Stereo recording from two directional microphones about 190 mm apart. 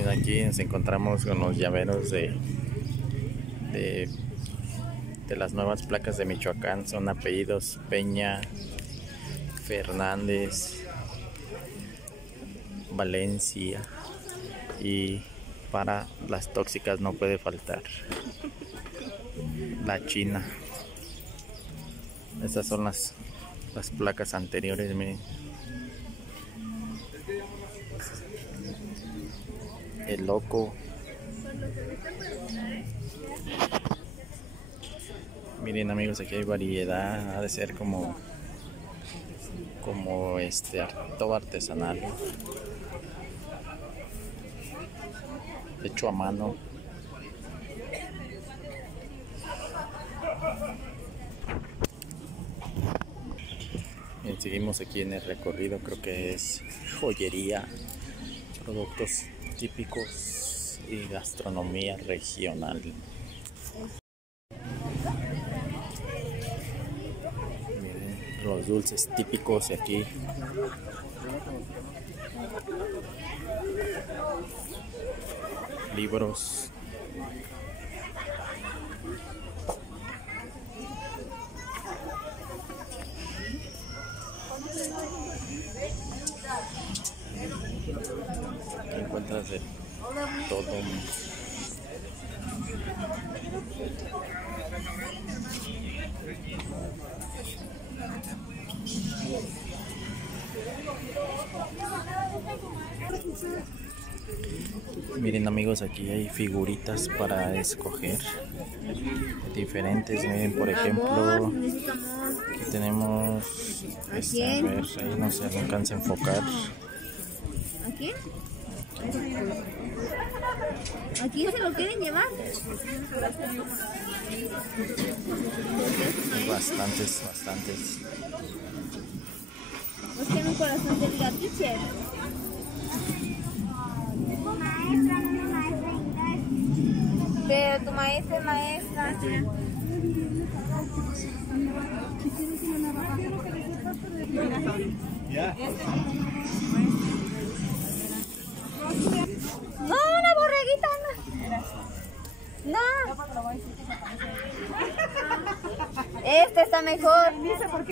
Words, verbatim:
Aquí nos encontramos con los llaveros de, de, de las nuevas placas de Michoacán. Son apellidos Peña, Fernández, Valencia, y para las tóxicas no puede faltar la China. Estas son las, las placas anteriores, miren. El loco. Miren amigos, aquí hay variedad, ha de ser como como este todo artesanal, hecho a mano. Bien, seguimos aquí en el recorrido, creo que es joyería, productos típicos y gastronomía regional. Miren los dulces típicos de aquí. Libros. Aquí encuentras de todo. Miren amigos, aquí hay figuritas para escoger diferentes. Miren, por ejemplo, aquí tenemos esta, a ver, ahí no se alcanza a enfocar. ¿Aquí? ¿A quién se lo quieren llevar? Bastantes, bastantes. Busquen un corazón del gatito. Pero tu maestra es maestra. ¿Ya? No, una borreguita, no. No. Este está mejor.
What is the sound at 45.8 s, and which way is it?
Speech, 5° right (ahead or behind).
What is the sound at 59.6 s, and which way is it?
Speech, 5° right (ahead or behind).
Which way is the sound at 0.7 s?
10° right (ahead or behind).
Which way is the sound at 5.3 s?
Centre (ahead or behind).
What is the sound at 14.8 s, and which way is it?
Speech, 10° left (ahead or behind).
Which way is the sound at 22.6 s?
5° left (ahead or behind).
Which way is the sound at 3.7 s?
Centre (ahead or behind).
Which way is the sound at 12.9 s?
5° left (ahead or behind).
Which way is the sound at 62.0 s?
15° right (ahead or behind).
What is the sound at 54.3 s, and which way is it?
Speech, 10° right (ahead or behind).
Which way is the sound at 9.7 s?
Centre (ahead or behind).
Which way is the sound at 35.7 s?
5° right (ahead or behind).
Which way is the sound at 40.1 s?
10° right (ahead or behind).